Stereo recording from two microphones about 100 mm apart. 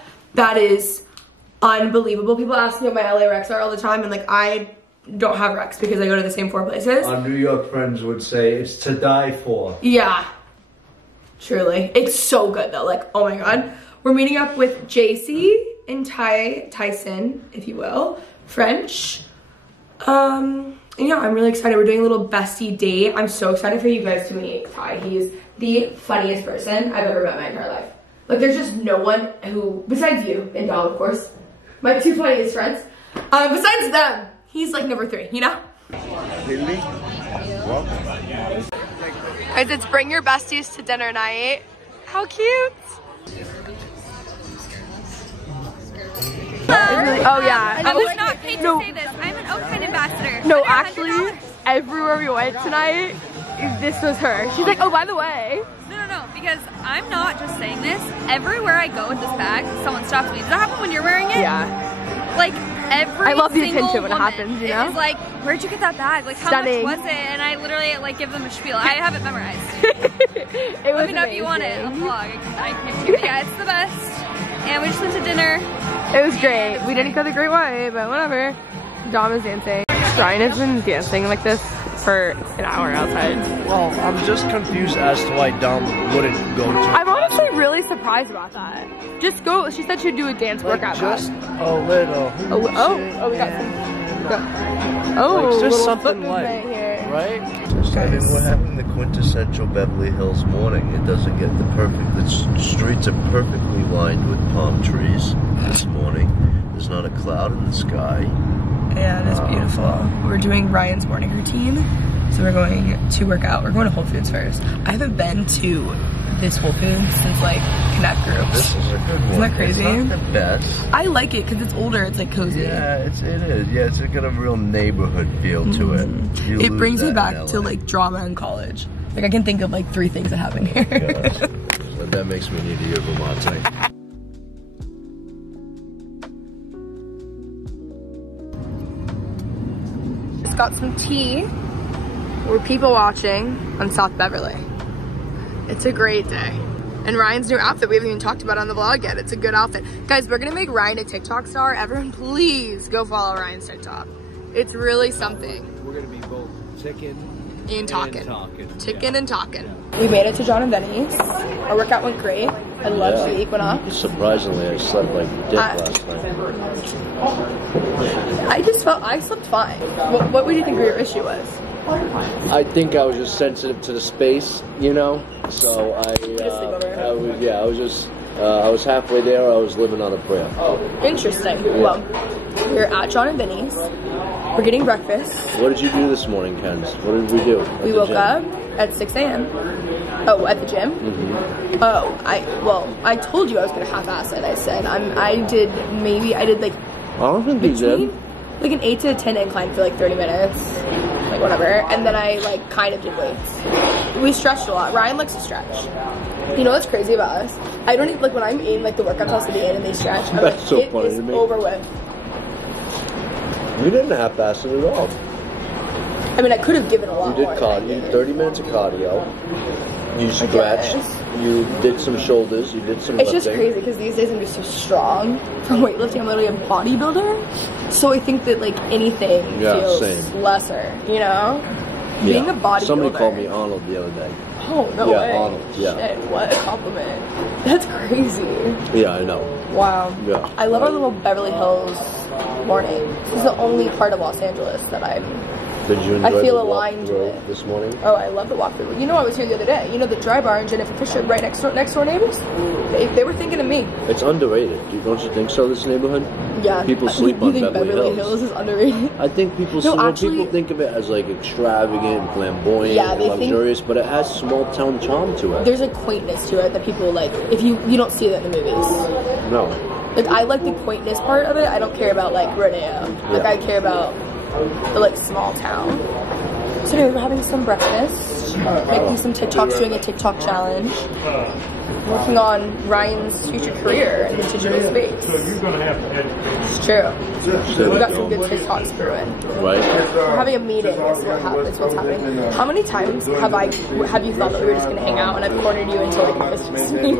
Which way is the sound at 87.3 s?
20° left (ahead or behind).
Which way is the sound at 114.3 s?
15° left (ahead or behind).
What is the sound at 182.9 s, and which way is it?
A woman's voice, 15° left (ahead or behind).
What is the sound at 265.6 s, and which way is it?
Speech, 15° left (ahead or behind).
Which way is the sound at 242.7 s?
15° left (ahead or behind).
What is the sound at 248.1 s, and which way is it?
Speech, 15° left (ahead or behind).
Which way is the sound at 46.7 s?
15° left (ahead or behind).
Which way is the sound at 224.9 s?
15° left (ahead or behind).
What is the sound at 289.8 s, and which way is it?
Speech, 15° left (ahead or behind).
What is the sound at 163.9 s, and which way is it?
Speech, 15° right (ahead or behind).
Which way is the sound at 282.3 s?
15° left (ahead or behind).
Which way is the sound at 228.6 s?
15° left (ahead or behind).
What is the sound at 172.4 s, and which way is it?
Speech, 15° right (ahead or behind).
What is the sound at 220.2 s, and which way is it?
A man's voice, 15° right (ahead or behind).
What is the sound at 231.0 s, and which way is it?
Speech, 15° left (ahead or behind).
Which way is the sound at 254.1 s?
15° right (ahead or behind).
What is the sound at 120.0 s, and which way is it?
Speech, 15° right (ahead or behind).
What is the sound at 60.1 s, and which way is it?
A woman's voice, 10° left (ahead or behind).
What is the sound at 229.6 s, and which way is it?
Speech, 15° right (ahead or behind).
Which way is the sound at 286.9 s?
20° left (ahead or behind).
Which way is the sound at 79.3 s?
15° right (ahead or behind).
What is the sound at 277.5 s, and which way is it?
Speech, 15° left (ahead or behind).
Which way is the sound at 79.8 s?
20° left (ahead or behind).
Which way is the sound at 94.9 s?
15° left (ahead or behind).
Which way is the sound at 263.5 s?
15° right (ahead or behind).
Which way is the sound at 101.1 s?
15° right (ahead or behind).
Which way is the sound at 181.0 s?
15° left (ahead or behind).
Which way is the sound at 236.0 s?
20° left (ahead or behind).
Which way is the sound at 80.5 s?
20° left (ahead or behind).